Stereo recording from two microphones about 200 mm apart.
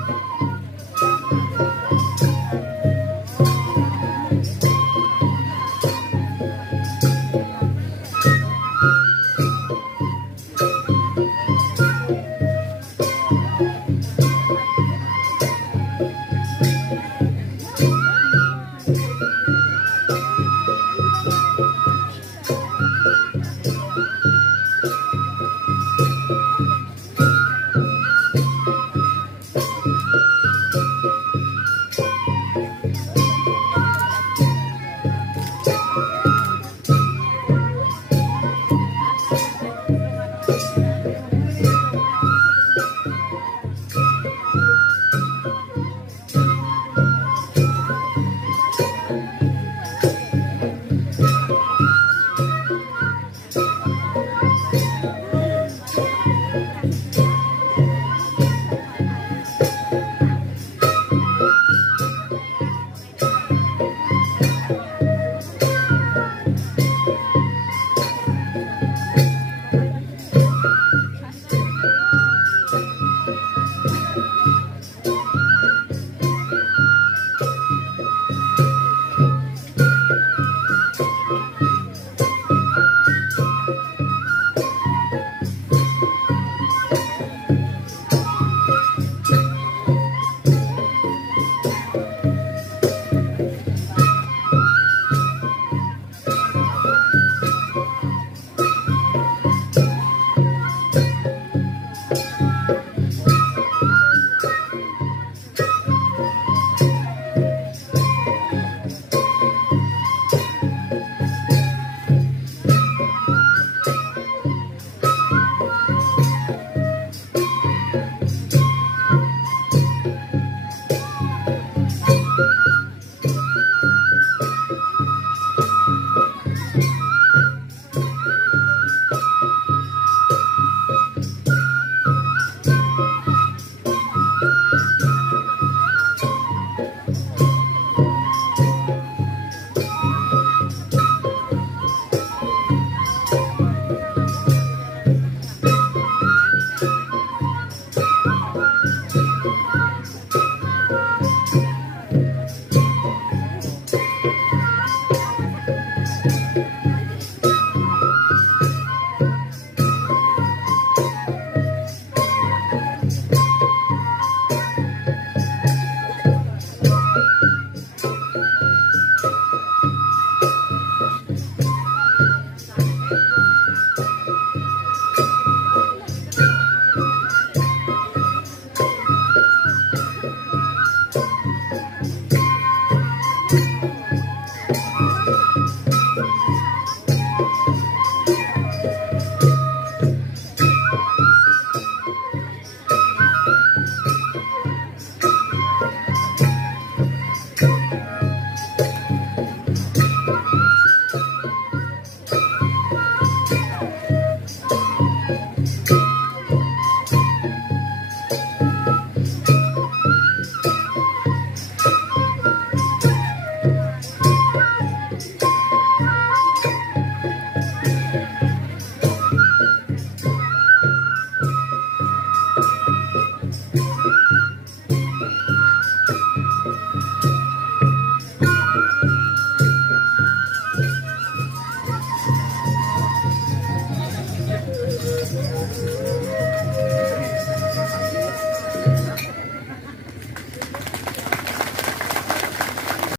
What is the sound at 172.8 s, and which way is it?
Music, 20° left (ahead or behind).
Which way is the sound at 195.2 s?
15° left (ahead or behind).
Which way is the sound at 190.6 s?
15° left (ahead or behind).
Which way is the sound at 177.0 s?
15° left (ahead or behind).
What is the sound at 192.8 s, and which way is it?
Music, 20° left (ahead or behind).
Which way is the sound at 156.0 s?
15° left (ahead or behind).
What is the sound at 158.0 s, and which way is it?
Music, 15° left (ahead or behind).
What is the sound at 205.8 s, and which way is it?
Music, 15° left (ahead or behind).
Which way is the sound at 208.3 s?
20° left (ahead or behind).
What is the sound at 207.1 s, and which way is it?
Music, 20° left (ahead or behind).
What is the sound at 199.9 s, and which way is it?
Music, 20° left (ahead or behind).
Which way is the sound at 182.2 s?
15° left (ahead or behind).